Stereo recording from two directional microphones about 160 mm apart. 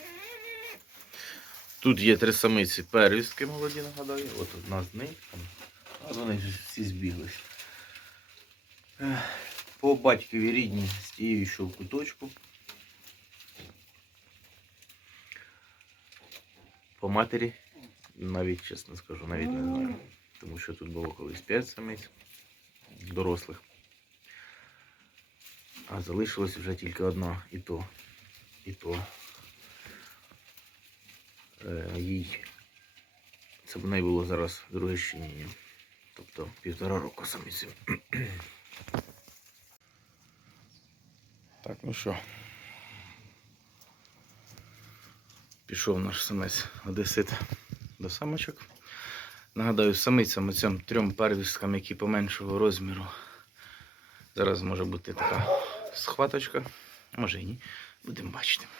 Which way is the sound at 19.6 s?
10° left (ahead or behind).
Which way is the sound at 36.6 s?
20° left (ahead or behind).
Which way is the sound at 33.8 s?
20° left (ahead or behind).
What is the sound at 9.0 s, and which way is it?
Speech, 20° left (ahead or behind).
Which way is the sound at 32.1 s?
25° left (ahead or behind).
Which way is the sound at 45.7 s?
10° left (ahead or behind).